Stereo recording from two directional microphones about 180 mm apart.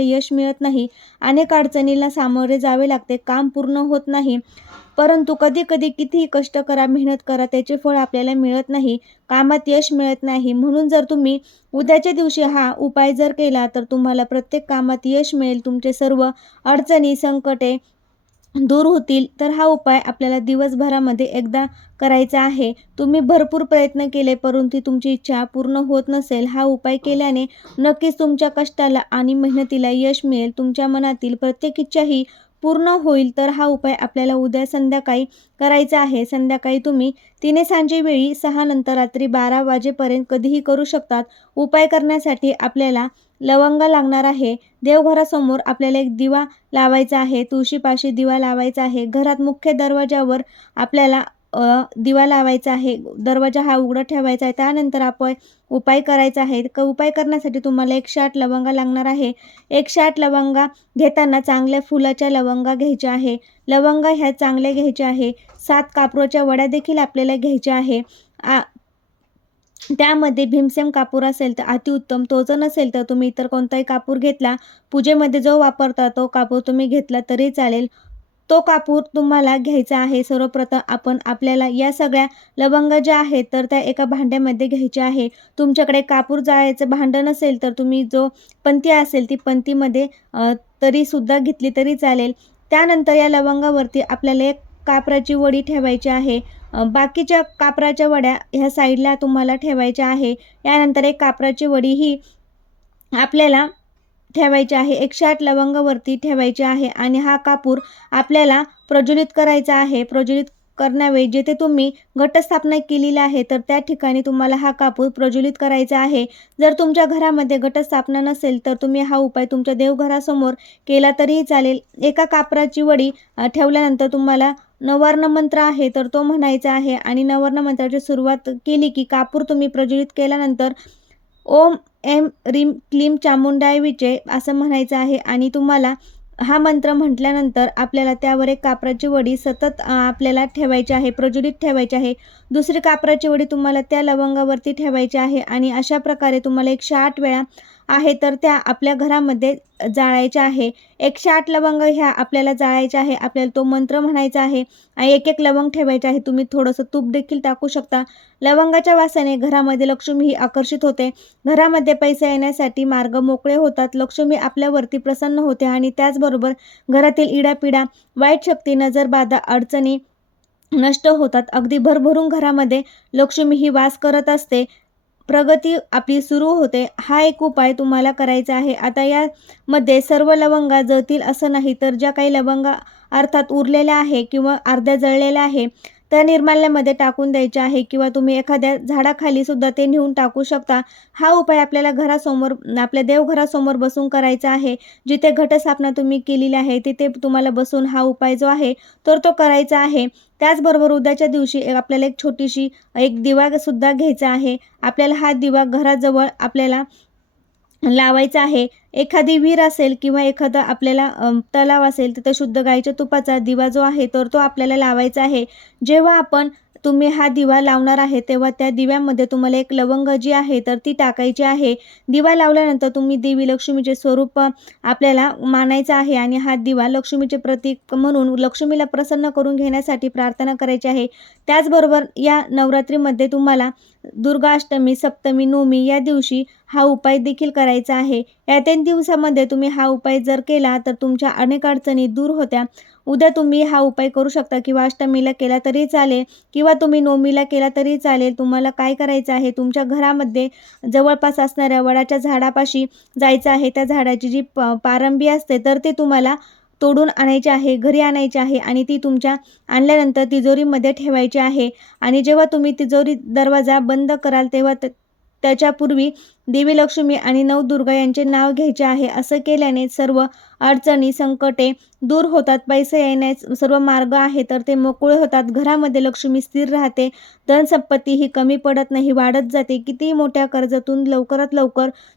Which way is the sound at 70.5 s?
40° left (ahead or behind).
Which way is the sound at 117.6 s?
35° left (ahead or behind).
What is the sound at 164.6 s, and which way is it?
Speech, 35° left (ahead or behind).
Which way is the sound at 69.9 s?
35° left (ahead or behind).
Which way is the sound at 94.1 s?
40° left (ahead or behind).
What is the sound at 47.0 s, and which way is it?
Speech, 35° left (ahead or behind).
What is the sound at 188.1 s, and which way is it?
Speech, 35° left (ahead or behind).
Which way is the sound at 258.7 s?
35° left (ahead or behind).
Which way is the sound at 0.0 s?
35° left (ahead or behind).